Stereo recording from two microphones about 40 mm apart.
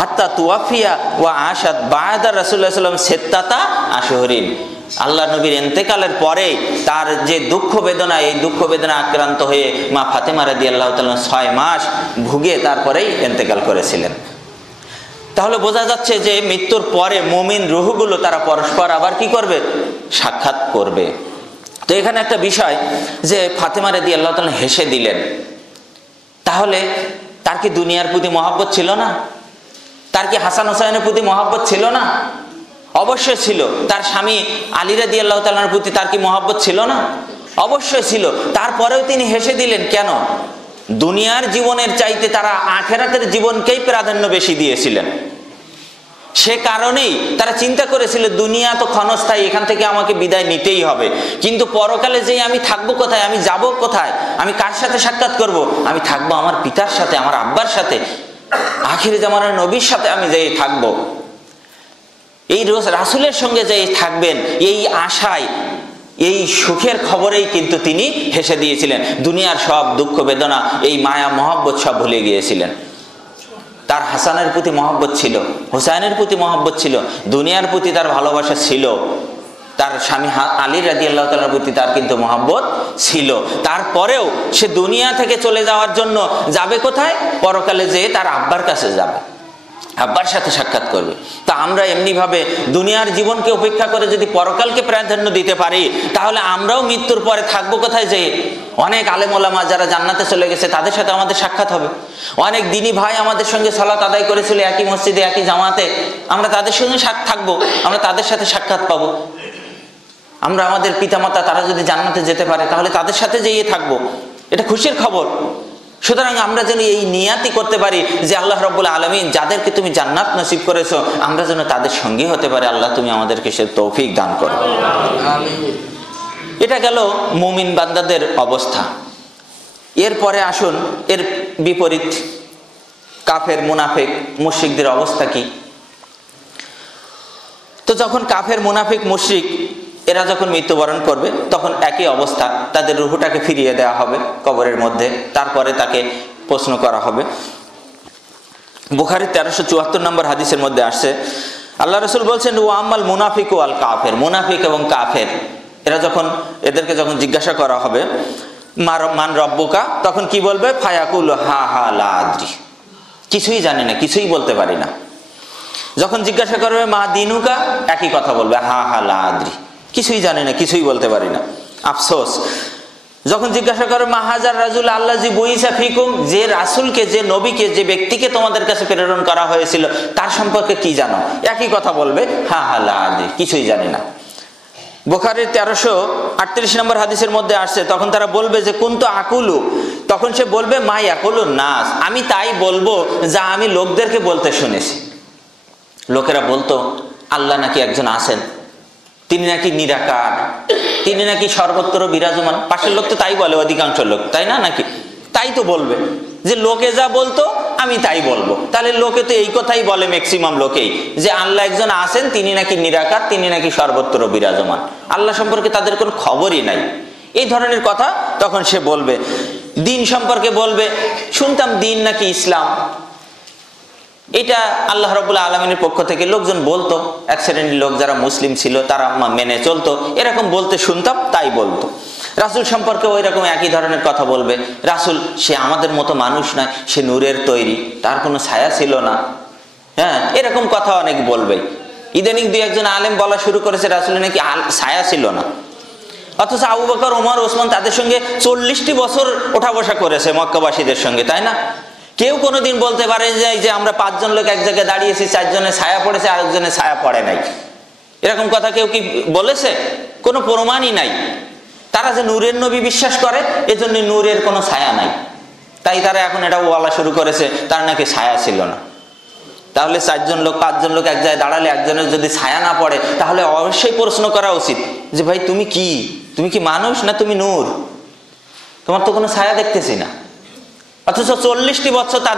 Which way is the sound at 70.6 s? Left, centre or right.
Centre.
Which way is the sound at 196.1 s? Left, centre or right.
Centre.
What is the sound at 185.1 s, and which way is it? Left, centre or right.
A man's voice, centre.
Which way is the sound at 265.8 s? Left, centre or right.
Centre.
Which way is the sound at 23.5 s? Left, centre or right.
Centre.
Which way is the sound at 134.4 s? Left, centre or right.
Centre.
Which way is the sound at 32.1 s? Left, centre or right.
Centre.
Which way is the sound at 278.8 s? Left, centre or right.
Centre.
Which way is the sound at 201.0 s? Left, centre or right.
Centre.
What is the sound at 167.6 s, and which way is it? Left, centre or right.
A man's voice, centre.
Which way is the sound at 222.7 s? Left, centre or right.
Centre.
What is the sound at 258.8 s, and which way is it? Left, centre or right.
A man's voice, centre.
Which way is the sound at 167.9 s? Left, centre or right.
Centre.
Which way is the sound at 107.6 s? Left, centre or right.
Left.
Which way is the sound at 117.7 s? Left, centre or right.
Centre.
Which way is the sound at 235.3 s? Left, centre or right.
Centre.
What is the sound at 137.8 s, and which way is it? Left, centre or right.
A man's voice, centre.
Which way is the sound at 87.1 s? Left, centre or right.
Centre.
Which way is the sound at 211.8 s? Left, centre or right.
Centre.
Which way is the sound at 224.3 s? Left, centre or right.
Centre.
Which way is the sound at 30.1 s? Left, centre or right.
Centre.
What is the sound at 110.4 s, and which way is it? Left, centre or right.
A man's voice, centre.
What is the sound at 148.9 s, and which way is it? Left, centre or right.
A man's voice, centre.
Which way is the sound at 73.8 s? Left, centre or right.
Centre.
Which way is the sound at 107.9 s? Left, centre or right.
Centre.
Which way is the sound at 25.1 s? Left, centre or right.
Centre.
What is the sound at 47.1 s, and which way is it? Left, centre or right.
A man's voice, centre.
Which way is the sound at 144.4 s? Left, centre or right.
Centre.